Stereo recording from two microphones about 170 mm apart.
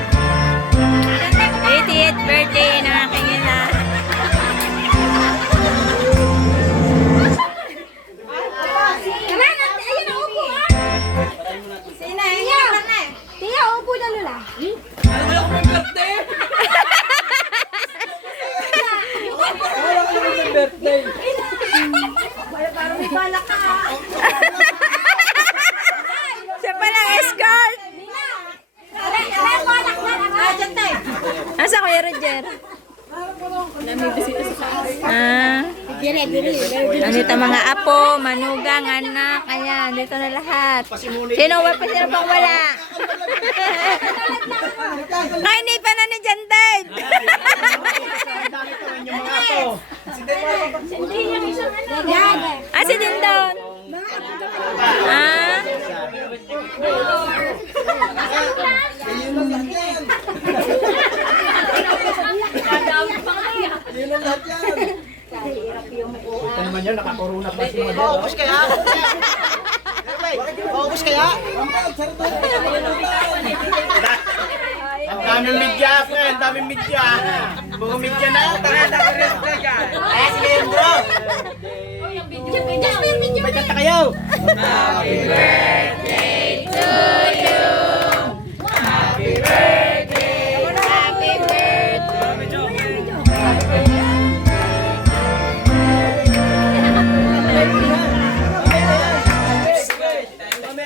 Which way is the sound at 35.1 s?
Centre (ahead or behind).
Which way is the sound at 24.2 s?
10° right (ahead or behind).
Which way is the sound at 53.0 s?
15° left (ahead or behind).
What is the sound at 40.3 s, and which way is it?
A woman's voice, 15° left (ahead or behind).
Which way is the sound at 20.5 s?
35° left (ahead or behind).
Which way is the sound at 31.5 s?
15° left (ahead or behind).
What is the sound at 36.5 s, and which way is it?
A woman's voice, 5° right (ahead or behind).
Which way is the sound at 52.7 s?
Centre (ahead or behind).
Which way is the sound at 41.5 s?
15° left (ahead or behind).